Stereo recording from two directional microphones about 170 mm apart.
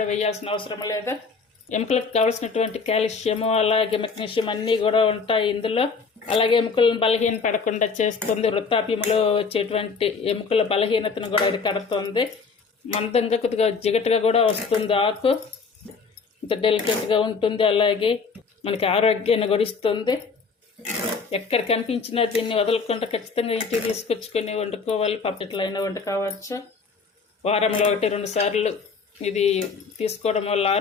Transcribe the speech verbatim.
వేయాల్సిన అవసరం లేదు. ఎముకలకు కావాల్సినటువంటి కాల్షియము అలాగే మెగ్నీషియం అన్నీ కూడా ఉంటాయి ఇందులో. అలాగే ఎముకలను బలహీన పడకుండా చేస్తుంది. వృద్ధాప్యంలో వచ్చేటువంటి ఎముకల బలహీనతను కూడా ఇది కడుతుంది. మందంగా కొద్దిగా జిగటగా కూడా వస్తుంది. ఆకు ఇంత డెలికేట్గా ఉంటుంది. అలాగే మనకి ఆరోగ్యాన్ని కూడా ఇస్తుంది. ఎక్కడ కనిపించినా దీన్ని వదలకుండా ఖచ్చితంగా ఇంటికి తీసుకొచ్చుకొని వండుకోవాలి. పప్పెట్లో అయినా వండుకోవచ్చు. వారంలో ఒకటి రెండు సార్లు ఇది తీసుకోవడం వల్ల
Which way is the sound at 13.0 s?
40° left (ahead or behind).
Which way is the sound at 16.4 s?
30° left (ahead or behind).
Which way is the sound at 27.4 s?
40° left (ahead or behind).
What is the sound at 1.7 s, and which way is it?
Speech, 40° left (ahead or behind).